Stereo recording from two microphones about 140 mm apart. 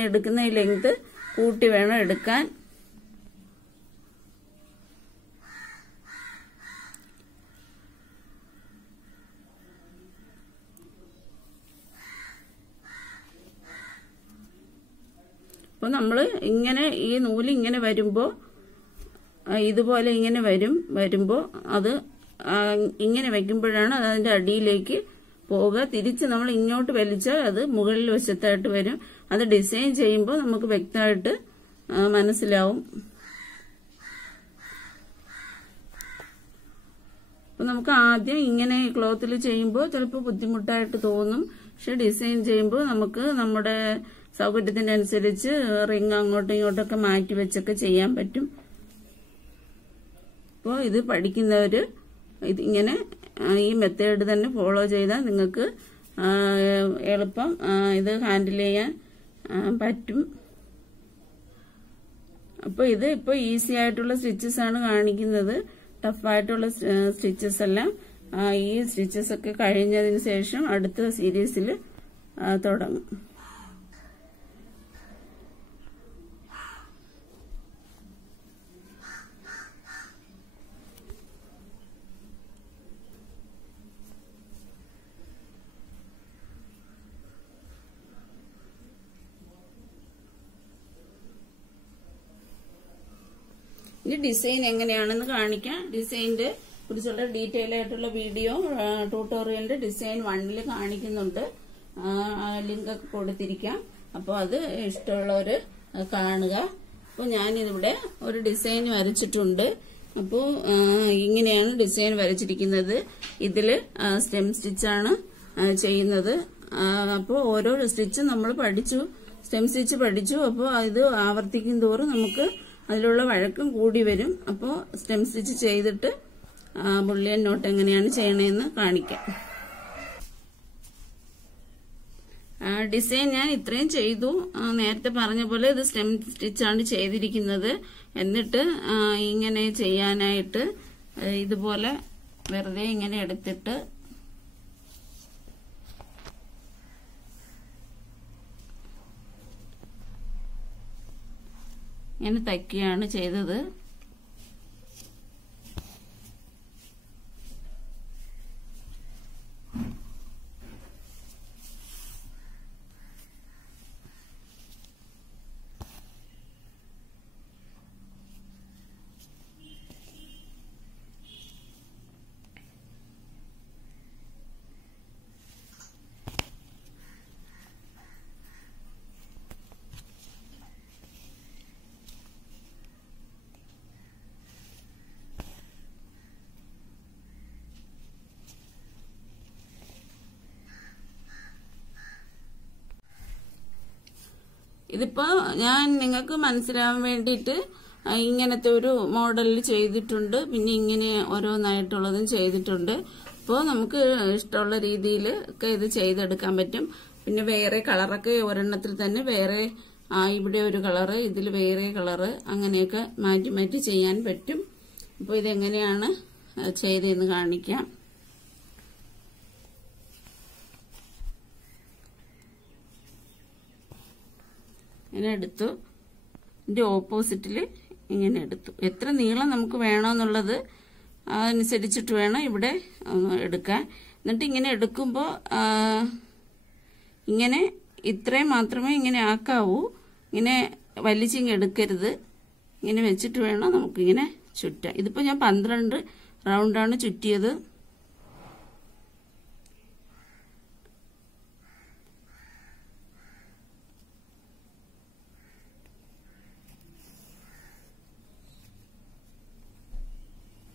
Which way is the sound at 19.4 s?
10° left (ahead or behind).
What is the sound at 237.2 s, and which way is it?
A woman's voice, centre (ahead or behind).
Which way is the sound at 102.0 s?
25° right (ahead or behind).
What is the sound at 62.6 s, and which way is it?
A woman's voice, 10° left (ahead or behind).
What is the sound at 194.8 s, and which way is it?
A woman's voice, 30° left (ahead or behind).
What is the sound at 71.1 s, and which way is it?
Speech, 15° left (ahead or behind).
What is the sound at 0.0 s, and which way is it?
Speech, 15° left (ahead or behind).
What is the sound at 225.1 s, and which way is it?
A woman's voice, 5° left (ahead or behind).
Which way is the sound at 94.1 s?
25° left (ahead or behind).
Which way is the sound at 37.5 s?
15° left (ahead or behind).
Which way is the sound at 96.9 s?
25° right (ahead or behind).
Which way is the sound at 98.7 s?
15° right (ahead or behind).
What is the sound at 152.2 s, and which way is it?
A woman's voice, 10° left (ahead or behind).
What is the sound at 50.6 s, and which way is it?
A woman's voice, 20° left (ahead or behind).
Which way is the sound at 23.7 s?
10° left (ahead or behind).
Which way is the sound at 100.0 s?
25° right (ahead or behind).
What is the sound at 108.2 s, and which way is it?
Speech, 25° left (ahead or behind).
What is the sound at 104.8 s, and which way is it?
Speech, 20° left (ahead or behind).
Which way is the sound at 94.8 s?
20° left (ahead or behind).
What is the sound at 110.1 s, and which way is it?
A woman's voice, 75° left (ahead or behind).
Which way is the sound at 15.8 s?
10° left (ahead or behind).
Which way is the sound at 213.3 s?
35° left (ahead or behind).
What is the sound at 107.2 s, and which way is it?
A woman's voice, 55° left (ahead or behind).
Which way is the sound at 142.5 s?
10° left (ahead or behind).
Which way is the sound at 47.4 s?
15° left (ahead or behind).